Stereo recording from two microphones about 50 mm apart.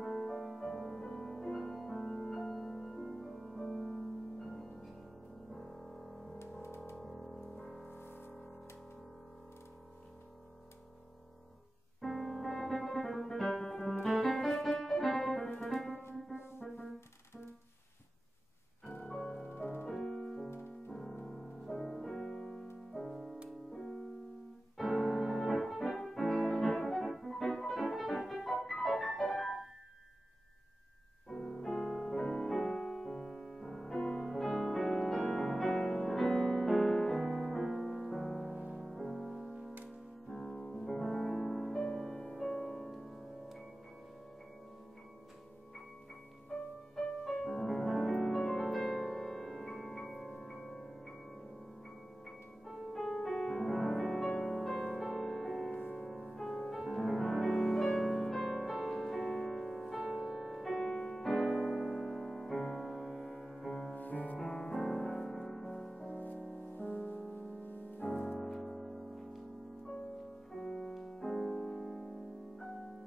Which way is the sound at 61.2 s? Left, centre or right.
Centre.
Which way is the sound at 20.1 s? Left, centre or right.
Centre.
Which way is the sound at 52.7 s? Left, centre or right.
Centre.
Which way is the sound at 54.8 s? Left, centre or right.
Centre.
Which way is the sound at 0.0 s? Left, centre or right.
Centre.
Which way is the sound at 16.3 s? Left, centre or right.
Left.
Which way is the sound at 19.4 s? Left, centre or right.
Left.